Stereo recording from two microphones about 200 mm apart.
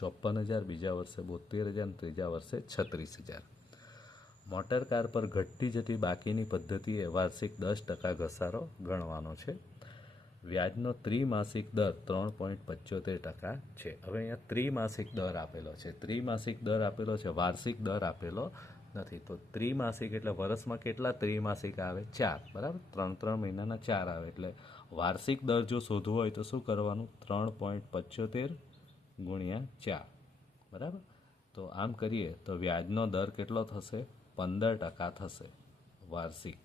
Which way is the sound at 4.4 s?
25° left (ahead or behind).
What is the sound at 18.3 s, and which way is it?
Speech, 15° left (ahead or behind).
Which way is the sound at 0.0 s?
25° left (ahead or behind).